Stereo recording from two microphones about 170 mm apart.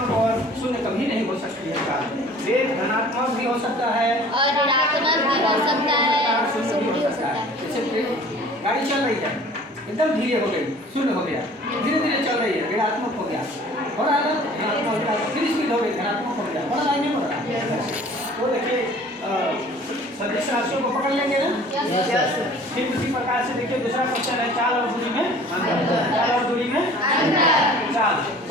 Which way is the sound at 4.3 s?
30° right (ahead or behind).